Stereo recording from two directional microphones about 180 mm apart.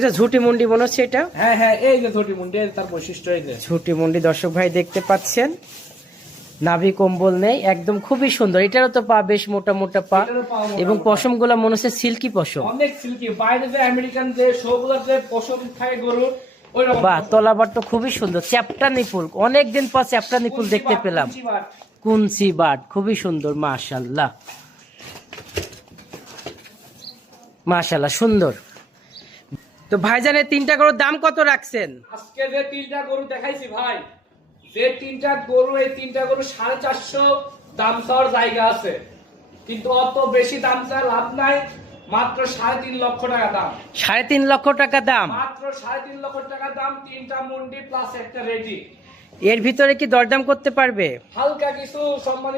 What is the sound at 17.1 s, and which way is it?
Speech, 10° left (ahead or behind).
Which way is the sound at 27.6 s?
15° left (ahead or behind).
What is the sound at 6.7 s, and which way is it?
Speech, 15° left (ahead or behind).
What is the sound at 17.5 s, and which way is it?
A man's voice, 5° left (ahead or behind).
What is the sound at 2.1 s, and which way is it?
Speech, 35° left (ahead or behind).